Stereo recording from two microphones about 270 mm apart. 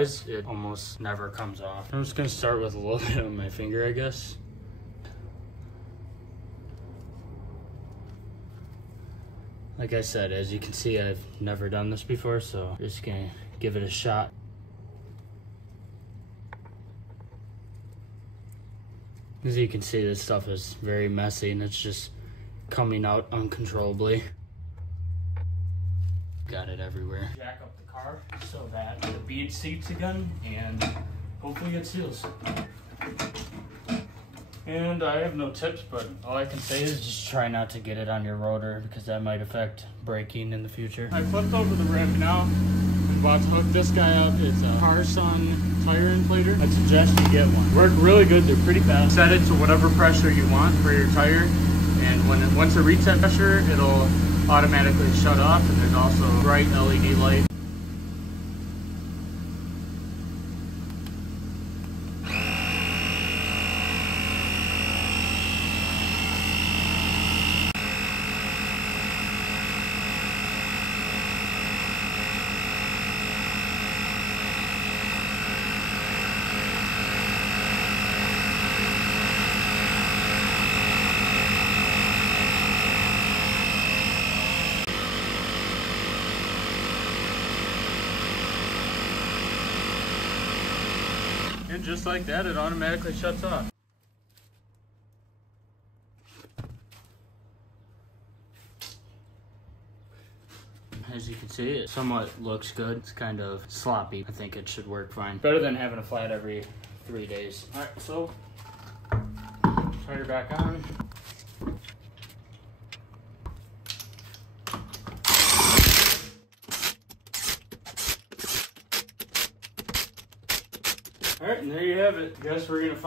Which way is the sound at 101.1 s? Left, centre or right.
Centre.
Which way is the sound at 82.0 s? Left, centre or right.
Centre.